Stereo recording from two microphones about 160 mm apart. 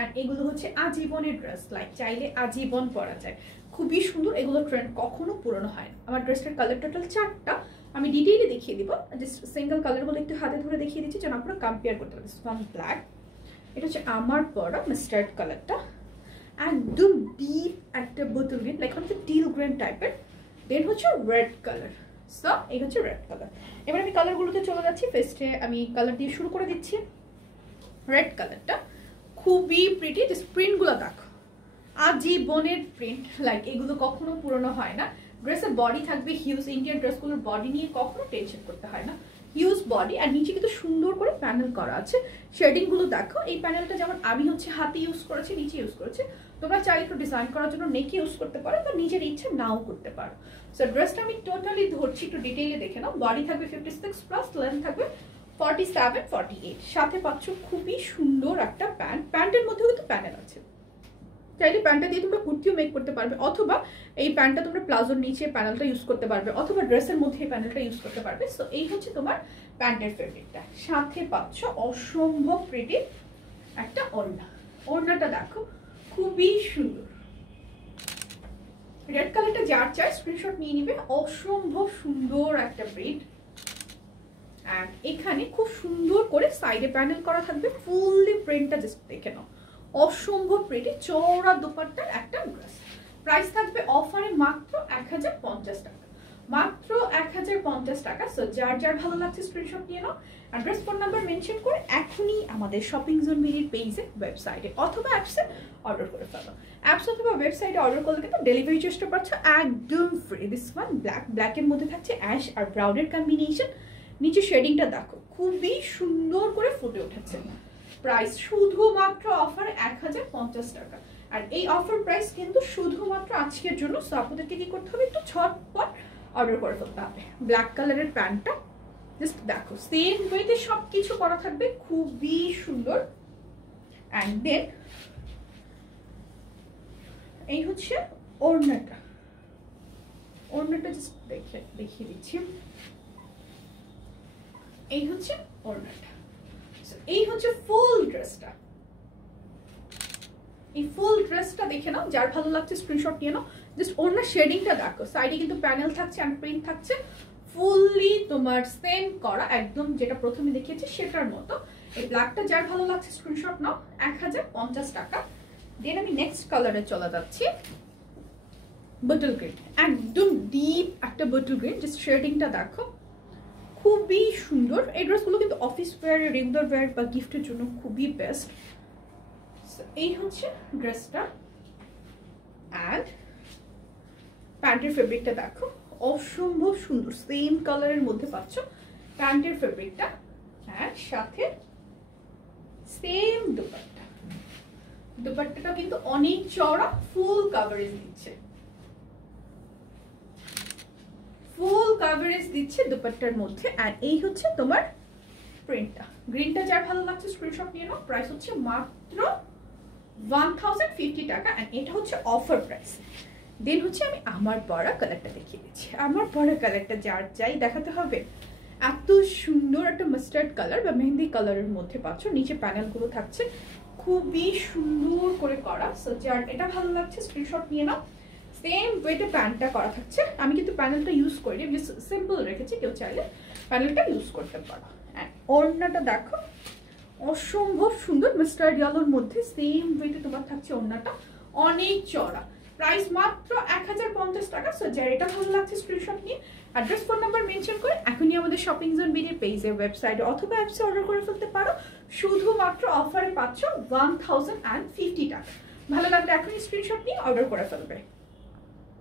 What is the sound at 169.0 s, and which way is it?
A woman's voice, 20° left (ahead or behind).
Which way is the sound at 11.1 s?
20° left (ahead or behind).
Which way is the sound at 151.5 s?
20° left (ahead or behind).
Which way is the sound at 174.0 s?
20° left (ahead or behind).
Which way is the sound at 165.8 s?
15° left (ahead or behind).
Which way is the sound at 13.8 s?
20° left (ahead or behind).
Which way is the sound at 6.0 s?
20° left (ahead or behind).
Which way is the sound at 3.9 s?
20° left (ahead or behind).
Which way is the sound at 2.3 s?
20° left (ahead or behind).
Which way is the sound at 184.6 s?
20° left (ahead or behind).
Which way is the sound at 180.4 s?
25° left (ahead or behind).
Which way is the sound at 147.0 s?
20° left (ahead or behind).